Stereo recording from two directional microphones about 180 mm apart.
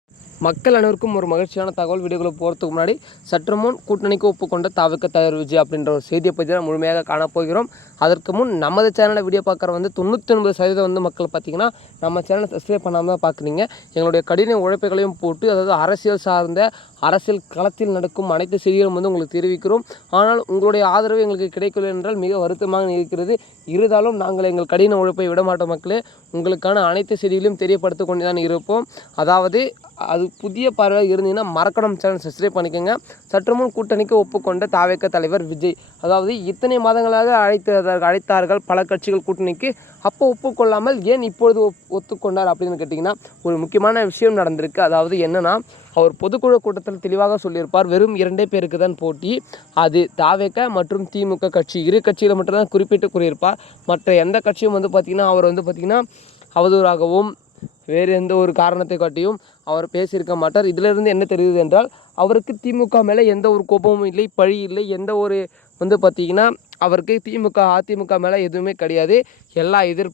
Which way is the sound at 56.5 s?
30° left (ahead or behind).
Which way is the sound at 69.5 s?
60° left (ahead or behind).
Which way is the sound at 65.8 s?
20° left (ahead or behind).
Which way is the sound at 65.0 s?
5° left (ahead or behind).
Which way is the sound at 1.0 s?
45° left (ahead or behind).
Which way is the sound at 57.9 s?
40° left (ahead or behind).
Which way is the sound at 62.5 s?
55° left (ahead or behind).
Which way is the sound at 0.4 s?
55° left (ahead or behind).